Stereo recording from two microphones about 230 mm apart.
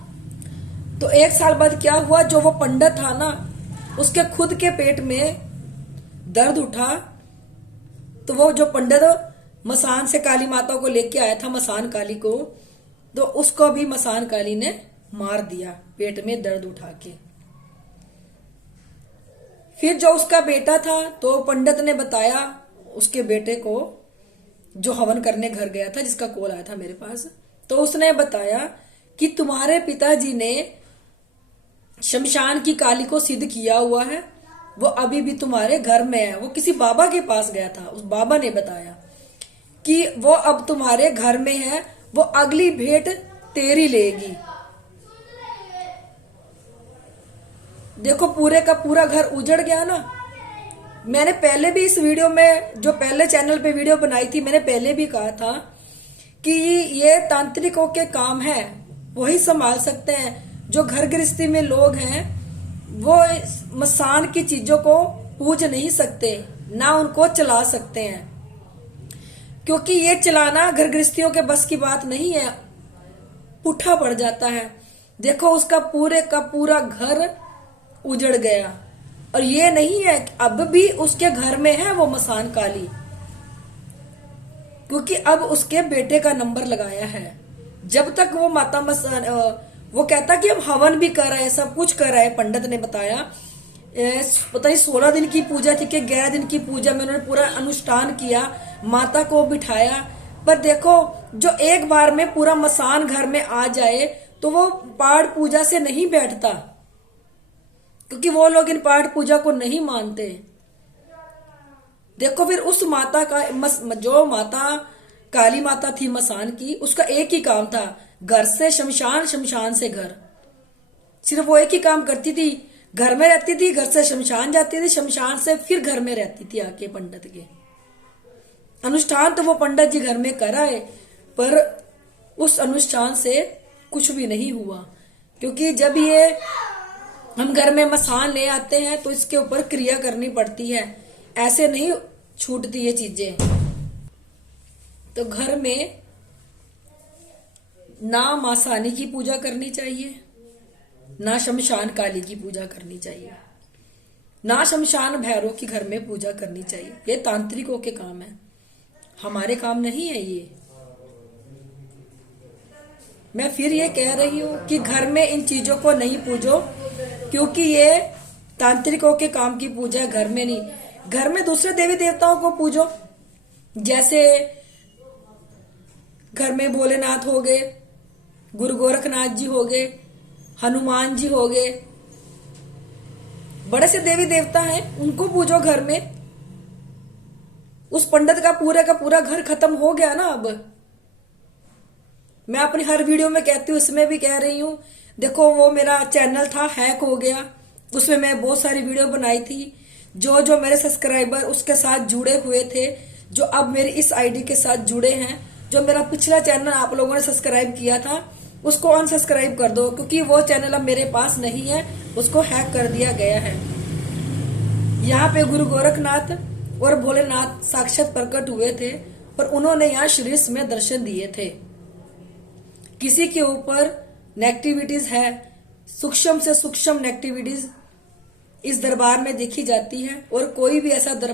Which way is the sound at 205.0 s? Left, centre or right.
Left.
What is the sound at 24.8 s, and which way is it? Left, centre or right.
A woman's voice, centre.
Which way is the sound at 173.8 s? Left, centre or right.
Left.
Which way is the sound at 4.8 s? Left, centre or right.
Left.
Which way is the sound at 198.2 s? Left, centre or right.
Left.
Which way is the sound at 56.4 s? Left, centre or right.
Left.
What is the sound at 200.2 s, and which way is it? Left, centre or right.
Speech, centre.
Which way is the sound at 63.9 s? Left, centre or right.
Left.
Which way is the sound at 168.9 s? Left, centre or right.
Left.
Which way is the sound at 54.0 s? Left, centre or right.
Left.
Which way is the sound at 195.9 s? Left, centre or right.
Left.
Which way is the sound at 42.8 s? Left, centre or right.
Left.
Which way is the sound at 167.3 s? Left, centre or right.
Left.